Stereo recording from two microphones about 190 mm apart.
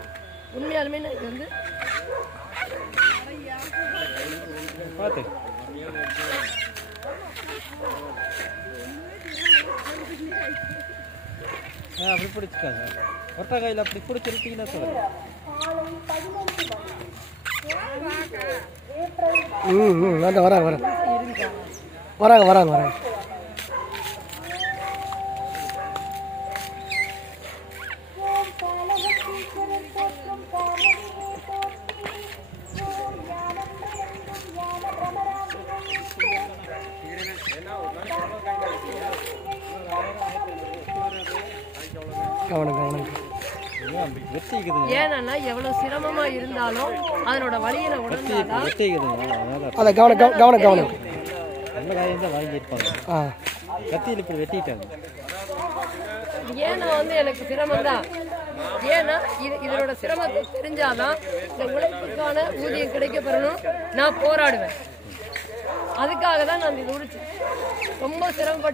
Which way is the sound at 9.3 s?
70° left (ahead or behind).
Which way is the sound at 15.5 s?
60° left (ahead or behind).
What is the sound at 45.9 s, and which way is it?
Speech, centre (ahead or behind).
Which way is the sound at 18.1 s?
60° left (ahead or behind).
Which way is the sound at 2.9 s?
65° left (ahead or behind).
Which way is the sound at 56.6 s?
10° left (ahead or behind).